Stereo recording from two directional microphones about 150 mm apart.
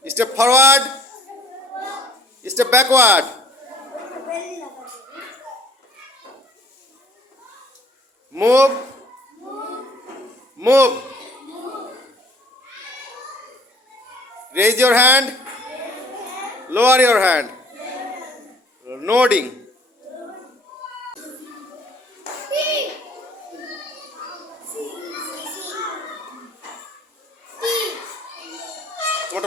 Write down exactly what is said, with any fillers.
Step forward. Step backward. Move. Move. Raise your hand. Lower your hand. Nodding.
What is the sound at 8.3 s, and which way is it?
A man's voice, 15° right (ahead or behind).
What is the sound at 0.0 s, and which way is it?
Speech, 15° right (ahead or behind).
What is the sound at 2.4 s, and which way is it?
Speech, 20° right (ahead or behind).